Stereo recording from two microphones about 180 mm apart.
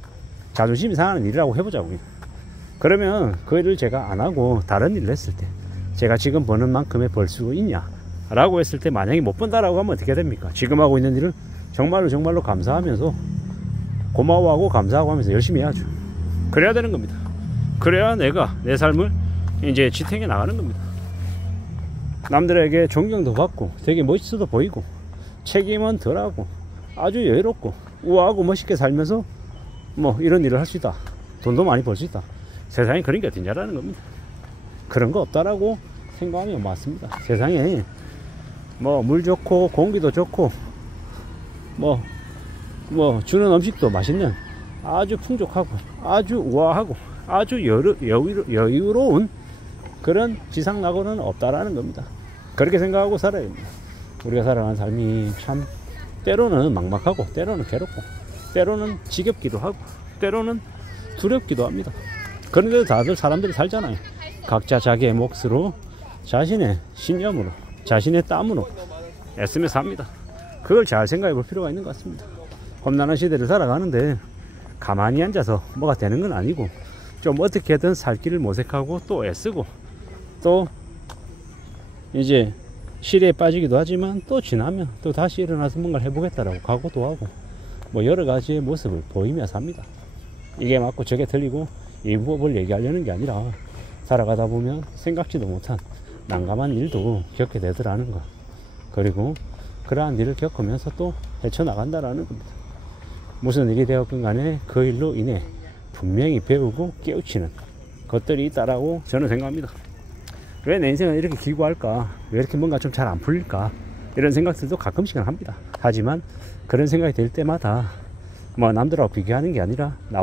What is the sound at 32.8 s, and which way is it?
Speech, 10° right (ahead or behind).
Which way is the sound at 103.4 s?
25° right (ahead or behind).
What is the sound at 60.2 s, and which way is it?
Speech, 10° right (ahead or behind).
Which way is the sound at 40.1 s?
20° right (ahead or behind).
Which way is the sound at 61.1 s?
25° right (ahead or behind).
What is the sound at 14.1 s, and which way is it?
Speech, 20° right (ahead or behind).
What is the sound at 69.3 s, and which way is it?
Speech, 5° right (ahead or behind).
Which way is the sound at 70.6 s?
15° right (ahead or behind).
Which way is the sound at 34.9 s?
20° right (ahead or behind).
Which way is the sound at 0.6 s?
20° right (ahead or behind).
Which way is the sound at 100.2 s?
25° right (ahead or behind).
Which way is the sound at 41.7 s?
30° right (ahead or behind).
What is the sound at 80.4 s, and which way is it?
Speech, 20° right (ahead or behind).